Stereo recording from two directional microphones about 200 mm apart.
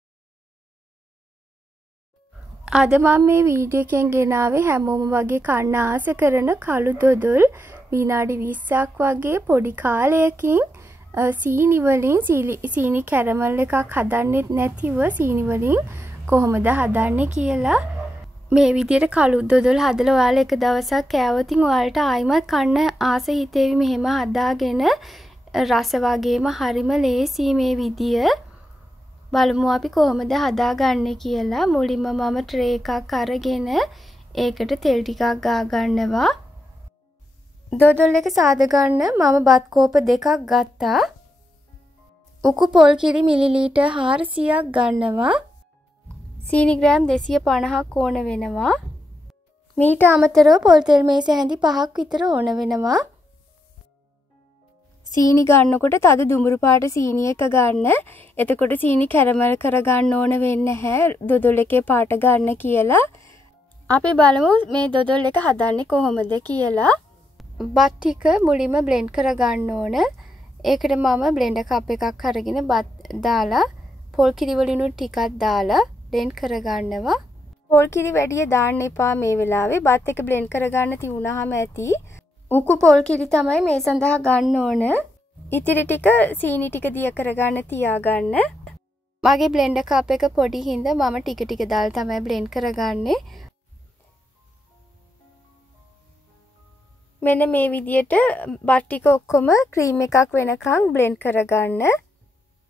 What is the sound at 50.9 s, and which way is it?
Speech, 20° right (ahead or behind).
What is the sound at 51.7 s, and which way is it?
A woman's voice, centre (ahead or behind).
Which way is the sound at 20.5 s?
Centre (ahead or behind).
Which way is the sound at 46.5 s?
5° left (ahead or behind).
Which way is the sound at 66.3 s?
20° right (ahead or behind).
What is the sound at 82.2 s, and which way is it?
A woman's voice, 10° left (ahead or behind).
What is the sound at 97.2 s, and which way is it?
A woman's voice, 10° left (ahead or behind).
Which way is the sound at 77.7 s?
15° left (ahead or behind).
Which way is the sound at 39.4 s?
Centre (ahead or behind).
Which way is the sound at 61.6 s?
10° left (ahead or behind).